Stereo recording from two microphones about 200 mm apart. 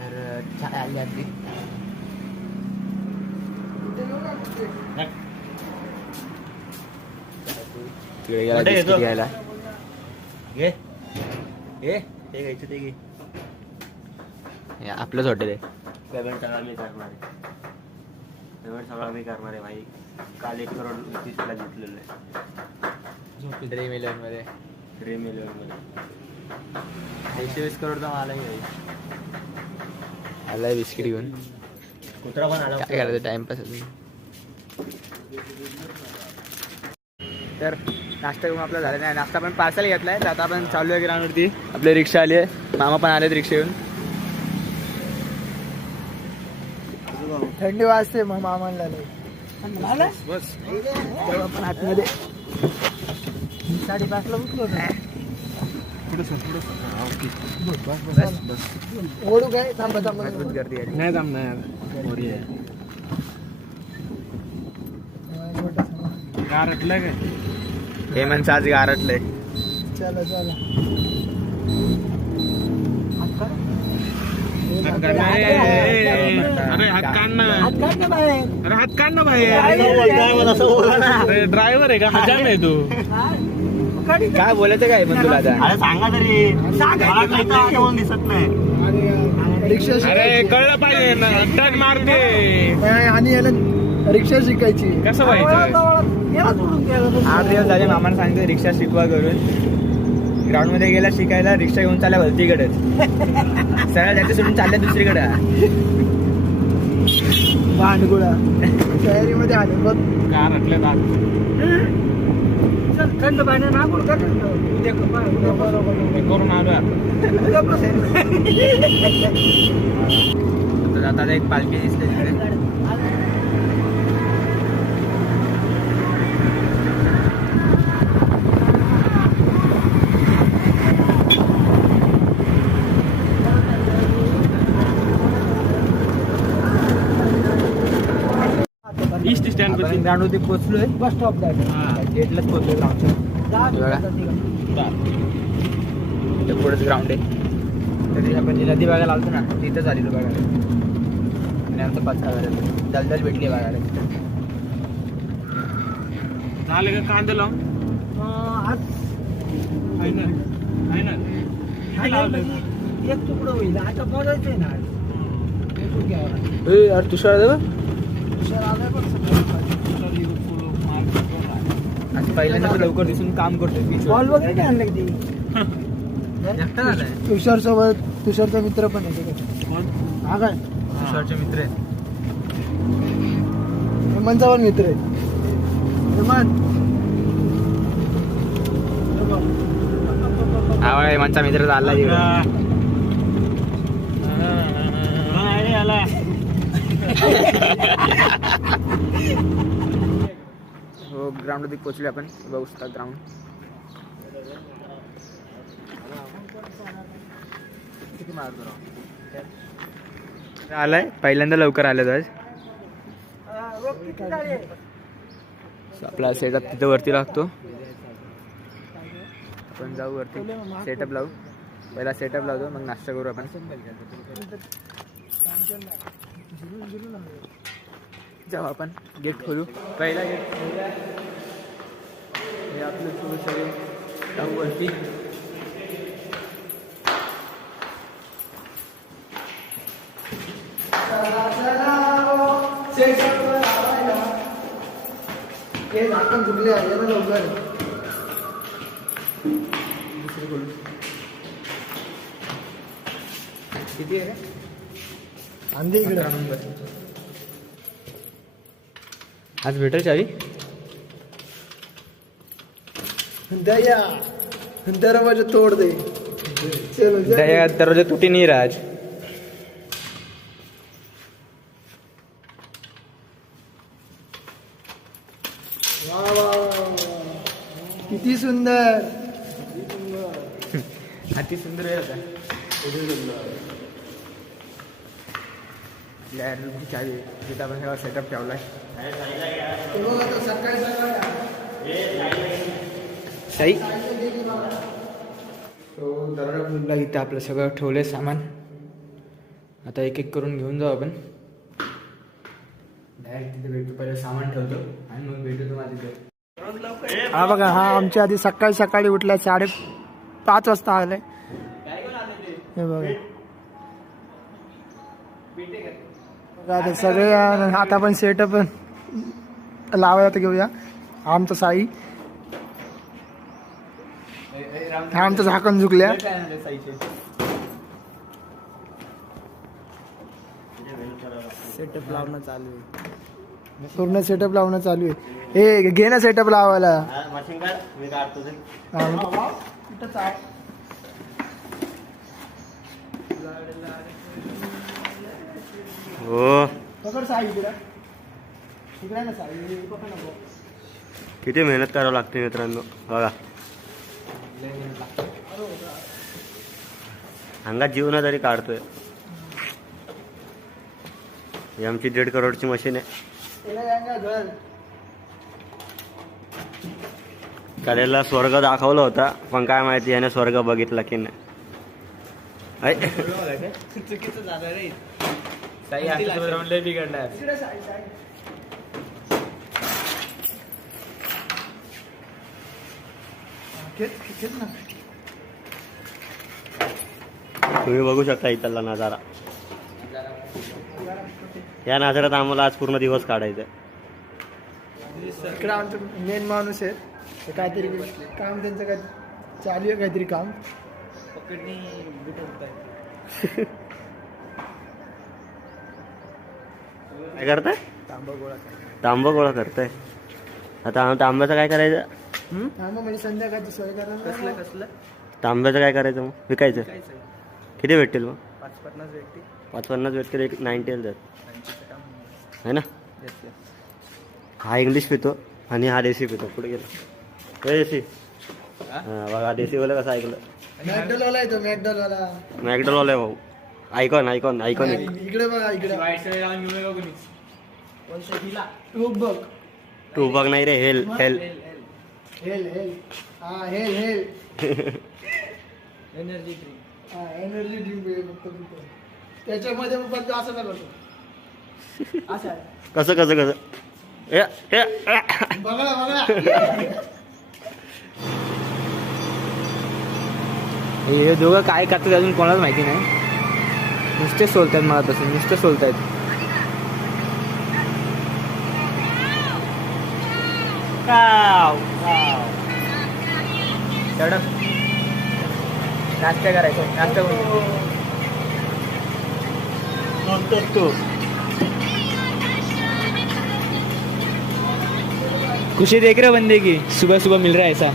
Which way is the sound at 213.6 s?
Centre (ahead or behind).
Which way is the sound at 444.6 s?
10° left (ahead or behind).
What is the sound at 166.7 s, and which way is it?
Speech, 20° left (ahead or behind).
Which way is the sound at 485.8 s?
40° right (ahead or behind).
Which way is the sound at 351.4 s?
10° left (ahead or behind).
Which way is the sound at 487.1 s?
30° right (ahead or behind).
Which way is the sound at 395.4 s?
30° right (ahead or behind).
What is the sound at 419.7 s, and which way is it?
A man's voice, 5° left (ahead or behind).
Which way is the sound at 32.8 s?
5° right (ahead or behind).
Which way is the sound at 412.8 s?
45° left (ahead or behind).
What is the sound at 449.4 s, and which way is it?
A man's voice, 5° left (ahead or behind).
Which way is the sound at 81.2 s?
50° left (ahead or behind).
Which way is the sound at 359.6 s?
15° left (ahead or behind).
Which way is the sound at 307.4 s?
10° left (ahead or behind).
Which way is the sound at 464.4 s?
15° right (ahead or behind).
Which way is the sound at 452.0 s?
10° left (ahead or behind).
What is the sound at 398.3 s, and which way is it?
Speech, 35° right (ahead or behind).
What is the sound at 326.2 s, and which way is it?
Speech, 25° right (ahead or behind).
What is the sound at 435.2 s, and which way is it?
A man's voice, 65° left (ahead or behind).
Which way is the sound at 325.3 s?
5° left (ahead or behind).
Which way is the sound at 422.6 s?
Centre (ahead or behind).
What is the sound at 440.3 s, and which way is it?
A man's voice, 20° left (ahead or behind).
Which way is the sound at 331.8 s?
30° left (ahead or behind).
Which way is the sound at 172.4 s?
10° left (ahead or behind).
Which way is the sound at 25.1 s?
55° left (ahead or behind).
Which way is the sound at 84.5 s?
25° right (ahead or behind).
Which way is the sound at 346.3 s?
Centre (ahead or behind).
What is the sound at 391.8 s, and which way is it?
A man's voice, 5° left (ahead or behind).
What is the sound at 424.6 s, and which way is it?
A man's voice, 15° left (ahead or behind).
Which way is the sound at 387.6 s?
10° left (ahead or behind).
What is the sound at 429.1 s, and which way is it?
Speech, 10° right (ahead or behind).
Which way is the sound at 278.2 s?
Centre (ahead or behind).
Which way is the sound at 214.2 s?
5° left (ahead or behind).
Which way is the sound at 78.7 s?
50° right (ahead or behind).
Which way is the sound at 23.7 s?
20° left (ahead or behind).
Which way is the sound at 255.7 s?
45° right (ahead or behind).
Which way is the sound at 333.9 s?
10° left (ahead or behind).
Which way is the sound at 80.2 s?
35° left (ahead or behind).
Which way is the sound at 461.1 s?
15° right (ahead or behind).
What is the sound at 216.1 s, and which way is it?
Speech, 30° left (ahead or behind).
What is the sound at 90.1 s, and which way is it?
Speech, 55° left (ahead or behind).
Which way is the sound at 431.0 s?
60° left (ahead or behind).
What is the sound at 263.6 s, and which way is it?
Speech, 60° left (ahead or behind).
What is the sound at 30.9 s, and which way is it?
Speech, centre (ahead or behind).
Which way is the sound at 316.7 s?
15° left (ahead or behind).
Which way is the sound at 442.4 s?
5° right (ahead or behind).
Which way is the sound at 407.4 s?
5° left (ahead or behind).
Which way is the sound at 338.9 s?
5° left (ahead or behind).